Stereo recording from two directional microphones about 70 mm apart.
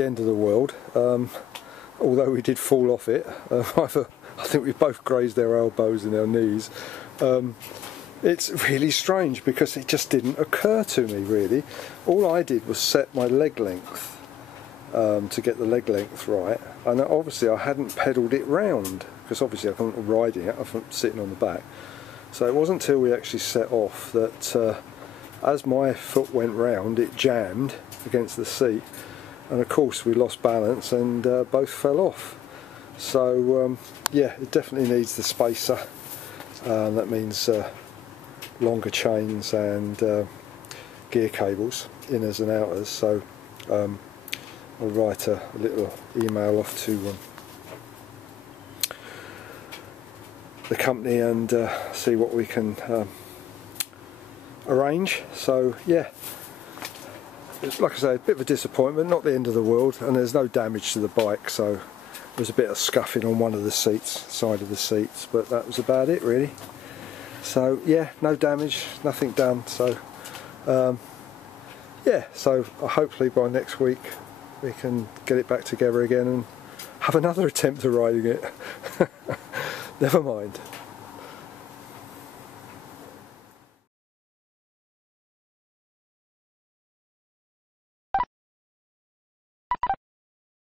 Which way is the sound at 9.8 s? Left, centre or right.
Centre.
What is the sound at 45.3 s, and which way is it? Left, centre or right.
Speech, centre.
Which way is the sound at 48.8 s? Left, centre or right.
Centre.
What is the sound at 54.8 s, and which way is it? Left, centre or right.
Speech, centre.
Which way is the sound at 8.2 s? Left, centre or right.
Left.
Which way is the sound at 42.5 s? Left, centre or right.
Centre.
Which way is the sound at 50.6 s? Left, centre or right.
Centre.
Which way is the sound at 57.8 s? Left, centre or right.
Centre.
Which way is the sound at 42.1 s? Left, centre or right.
Centre.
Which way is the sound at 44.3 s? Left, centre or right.
Centre.